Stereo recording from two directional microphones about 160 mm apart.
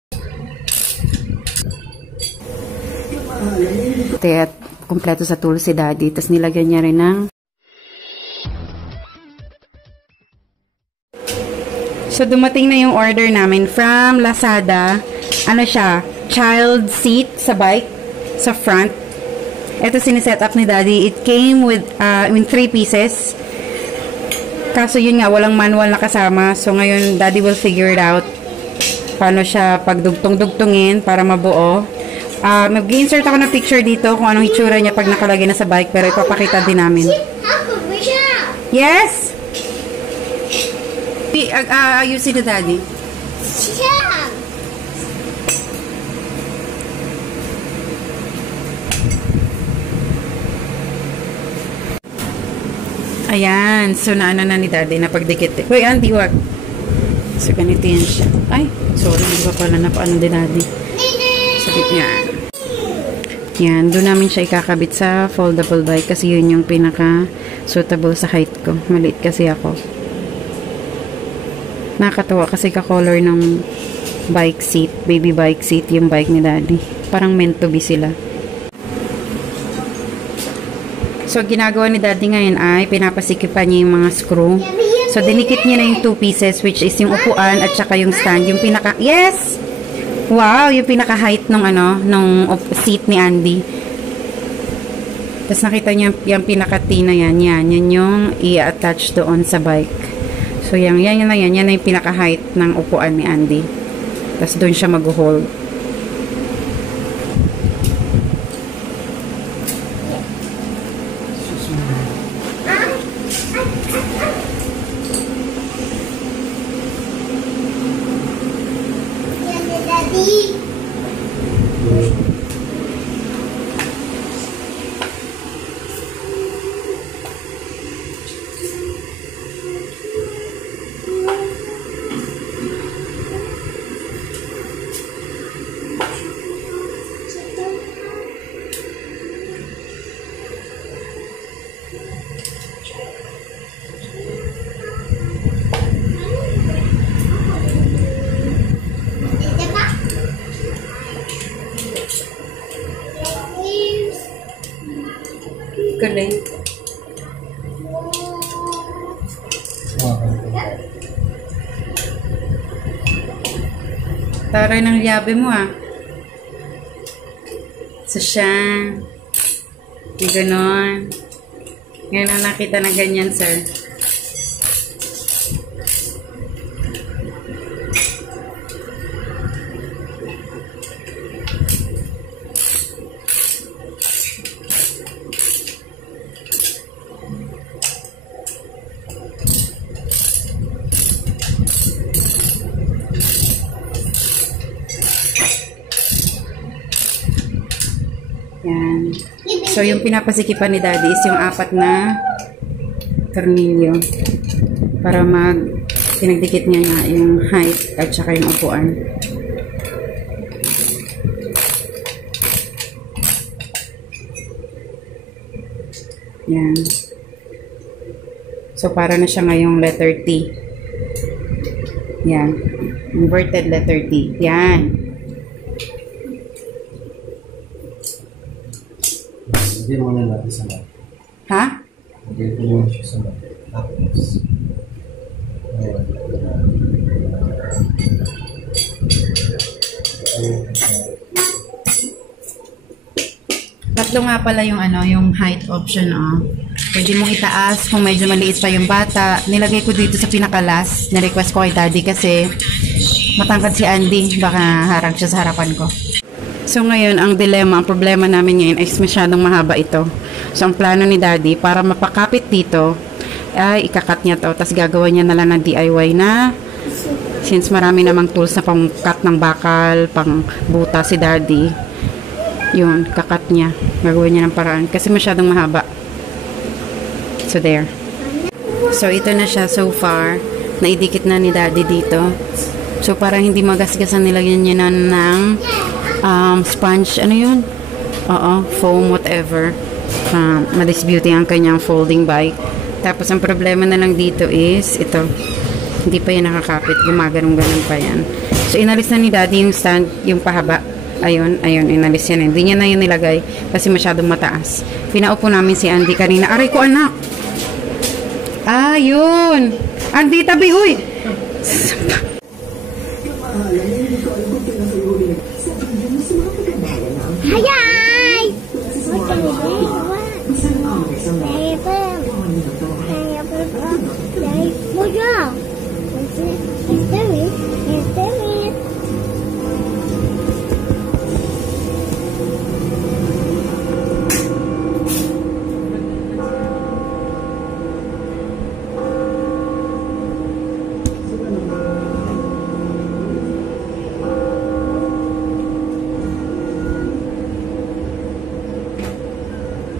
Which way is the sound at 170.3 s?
Centre (ahead or behind).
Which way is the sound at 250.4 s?
Centre (ahead or behind).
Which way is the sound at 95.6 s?
5° left (ahead or behind).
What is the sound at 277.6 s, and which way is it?
Speech, centre (ahead or behind).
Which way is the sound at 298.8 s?
5° left (ahead or behind).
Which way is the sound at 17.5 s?
20° left (ahead or behind).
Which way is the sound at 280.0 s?
15° right (ahead or behind).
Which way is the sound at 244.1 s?
5° left (ahead or behind).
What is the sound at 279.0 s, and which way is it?
Speech, 5° right (ahead or behind).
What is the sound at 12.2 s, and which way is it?
Speech, centre (ahead or behind).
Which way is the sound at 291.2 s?
5° right (ahead or behind).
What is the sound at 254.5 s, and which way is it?
Speech, 10° right (ahead or behind).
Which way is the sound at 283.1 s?
20° right (ahead or behind).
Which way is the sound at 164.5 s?
Centre (ahead or behind).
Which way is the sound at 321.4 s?
10° right (ahead or behind).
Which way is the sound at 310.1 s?
5° left (ahead or behind).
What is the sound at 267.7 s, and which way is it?
Speech, 5° right (ahead or behind).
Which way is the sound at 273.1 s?
5° right (ahead or behind).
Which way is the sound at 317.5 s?
10° right (ahead or behind).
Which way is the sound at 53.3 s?
Centre (ahead or behind).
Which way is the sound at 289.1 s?
5° right (ahead or behind).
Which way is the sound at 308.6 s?
10° right (ahead or behind).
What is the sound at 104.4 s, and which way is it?
A woman's voice, 5° left (ahead or behind).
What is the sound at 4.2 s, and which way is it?
A woman's voice, 20° left (ahead or behind).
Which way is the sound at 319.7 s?
10° right (ahead or behind).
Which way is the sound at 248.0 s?
5° left (ahead or behind).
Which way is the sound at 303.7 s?
10° left (ahead or behind).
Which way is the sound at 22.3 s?
5° right (ahead or behind).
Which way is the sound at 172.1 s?
Centre (ahead or behind).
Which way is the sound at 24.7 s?
5° right (ahead or behind).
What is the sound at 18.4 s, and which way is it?
Speech, 10° right (ahead or behind).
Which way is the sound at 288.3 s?
25° right (ahead or behind).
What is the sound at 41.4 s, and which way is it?
A woman's voice, 10° left (ahead or behind).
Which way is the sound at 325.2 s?
10° right (ahead or behind).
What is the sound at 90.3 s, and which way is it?
A woman's voice, 10° left (ahead or behind).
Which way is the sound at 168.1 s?
Centre (ahead or behind).